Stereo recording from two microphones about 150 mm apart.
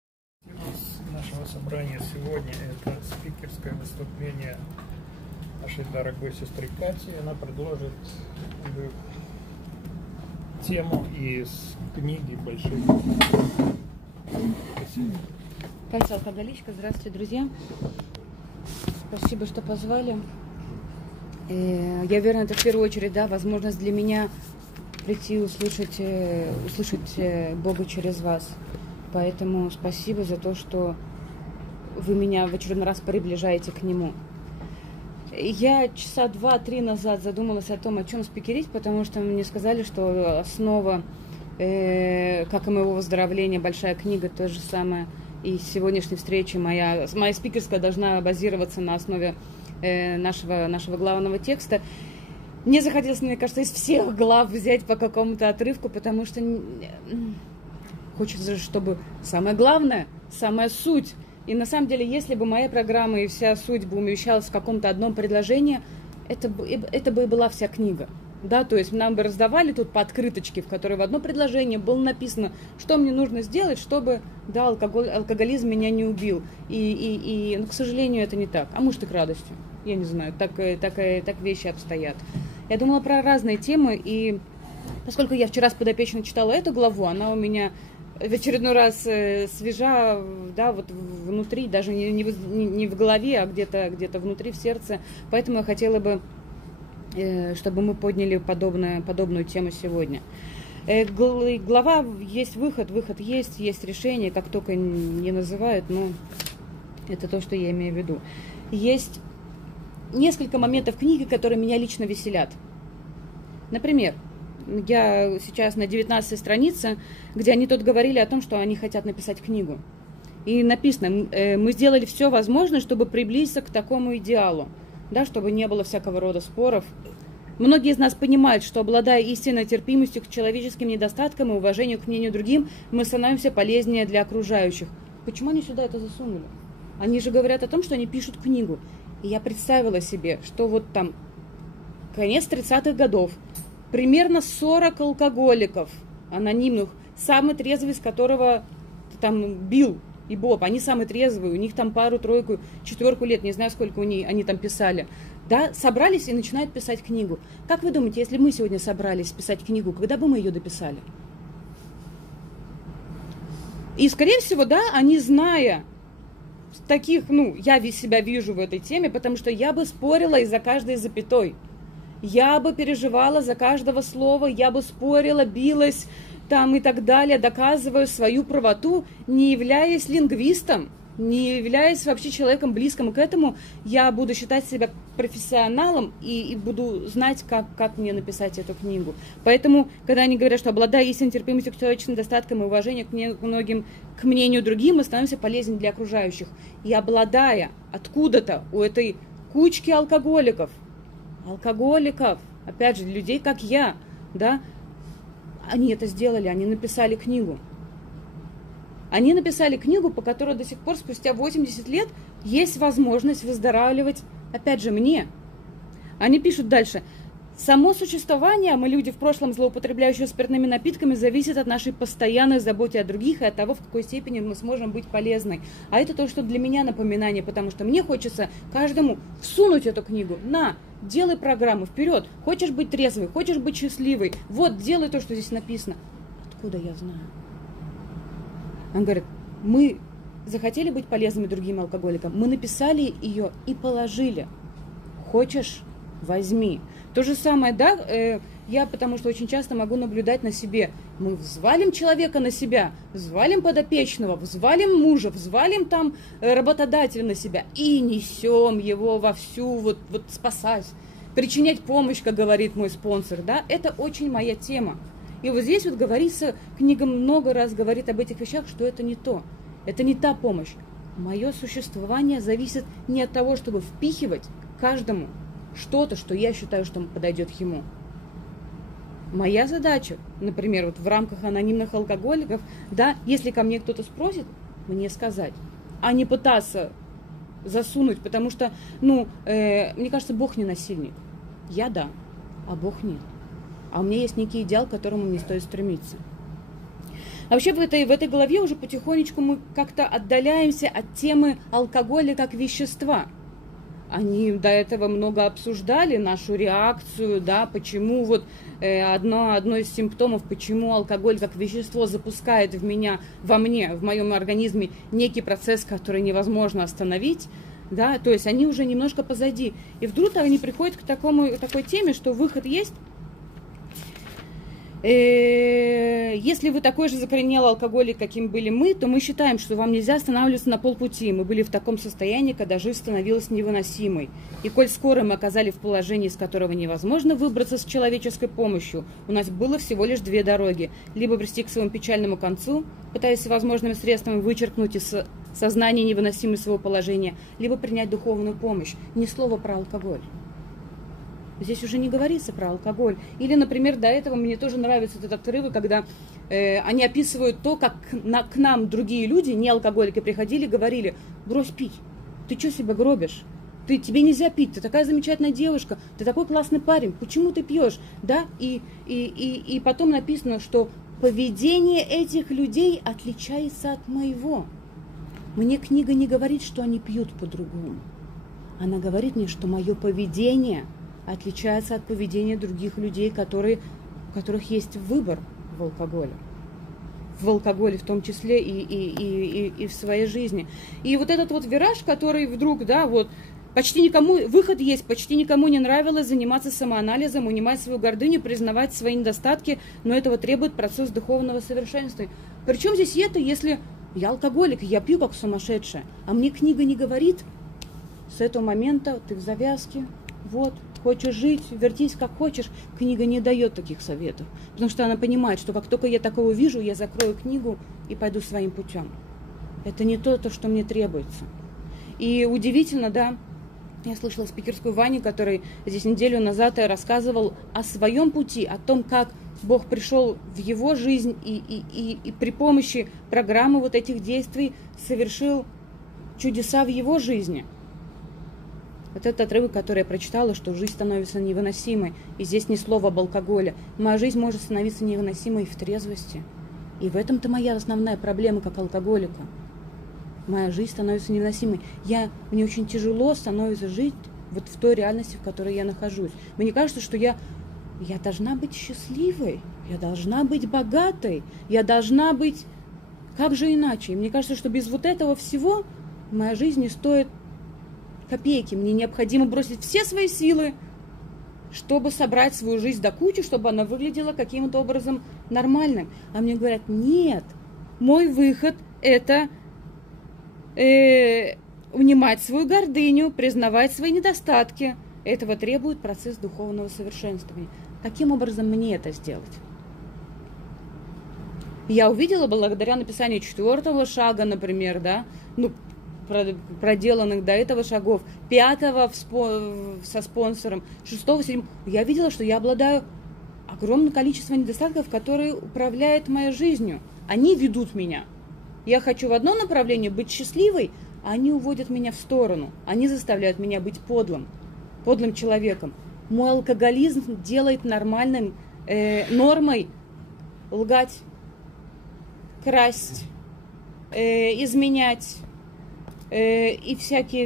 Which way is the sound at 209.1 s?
55° left (ahead or behind).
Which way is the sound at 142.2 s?
55° left (ahead or behind).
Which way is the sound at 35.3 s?
60° left (ahead or behind).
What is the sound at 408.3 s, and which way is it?
Speech, 55° left (ahead or behind).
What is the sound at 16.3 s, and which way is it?
Speech, 60° left (ahead or behind).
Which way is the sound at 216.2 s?
60° left (ahead or behind).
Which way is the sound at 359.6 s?
55° left (ahead or behind).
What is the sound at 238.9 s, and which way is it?
Speech, 60° left (ahead or behind).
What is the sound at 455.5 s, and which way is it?
A woman's voice, 60° left (ahead or behind).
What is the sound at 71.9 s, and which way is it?
Speech, 55° left (ahead or behind).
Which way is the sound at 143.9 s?
60° left (ahead or behind).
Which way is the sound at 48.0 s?
60° left (ahead or behind).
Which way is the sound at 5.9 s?
60° left (ahead or behind).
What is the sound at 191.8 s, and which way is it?
Speech, 50° left (ahead or behind).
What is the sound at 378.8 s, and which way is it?
Speech, 50° left (ahead or behind).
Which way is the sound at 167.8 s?
60° left (ahead or behind).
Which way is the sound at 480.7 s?
60° left (ahead or behind).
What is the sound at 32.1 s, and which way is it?
Speech, 60° left (ahead or behind).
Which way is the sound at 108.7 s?
55° left (ahead or behind).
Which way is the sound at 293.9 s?
55° left (ahead or behind).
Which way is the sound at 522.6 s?
55° left (ahead or behind).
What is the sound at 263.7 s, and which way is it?
Speech, 60° left (ahead or behind).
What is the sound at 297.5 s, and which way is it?
Speech, 60° left (ahead or behind).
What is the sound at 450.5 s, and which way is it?
A woman's voice, 55° left (ahead or behind).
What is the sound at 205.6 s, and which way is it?
Speech, 55° left (ahead or behind).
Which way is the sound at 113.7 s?
60° left (ahead or behind).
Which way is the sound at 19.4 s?
70° left (ahead or behind).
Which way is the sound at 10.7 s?
35° left (ahead or behind).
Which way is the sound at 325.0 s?
60° left (ahead or behind).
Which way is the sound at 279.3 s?
65° left (ahead or behind).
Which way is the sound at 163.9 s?
50° left (ahead or behind).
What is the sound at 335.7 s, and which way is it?
Speech, 55° left (ahead or behind).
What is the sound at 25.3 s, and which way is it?
Speech, 65° left (ahead or behind).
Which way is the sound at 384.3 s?
60° left (ahead or behind).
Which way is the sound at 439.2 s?
55° left (ahead or behind).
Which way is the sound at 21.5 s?
65° left (ahead or behind).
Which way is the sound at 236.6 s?
50° left (ahead or behind).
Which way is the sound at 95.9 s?
60° left (ahead or behind).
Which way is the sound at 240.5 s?
55° left (ahead or behind).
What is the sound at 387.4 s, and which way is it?
A woman's voice, 65° left (ahead or behind).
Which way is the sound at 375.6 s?
55° left (ahead or behind).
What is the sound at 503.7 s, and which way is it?
A woman's voice, 55° left (ahead or behind).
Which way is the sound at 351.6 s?
55° left (ahead or behind).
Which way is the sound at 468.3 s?
55° left (ahead or behind).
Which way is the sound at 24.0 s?
60° left (ahead or behind).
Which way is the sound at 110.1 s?
60° left (ahead or behind).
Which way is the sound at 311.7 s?
60° left (ahead or behind).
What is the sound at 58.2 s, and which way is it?
Speech, 55° left (ahead or behind).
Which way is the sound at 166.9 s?
60° left (ahead or behind).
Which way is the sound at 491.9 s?
55° left (ahead or behind).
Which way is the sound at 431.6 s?
55° left (ahead or behind).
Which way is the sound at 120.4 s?
55° left (ahead or behind).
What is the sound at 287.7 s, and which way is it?
Speech, 55° left (ahead or behind).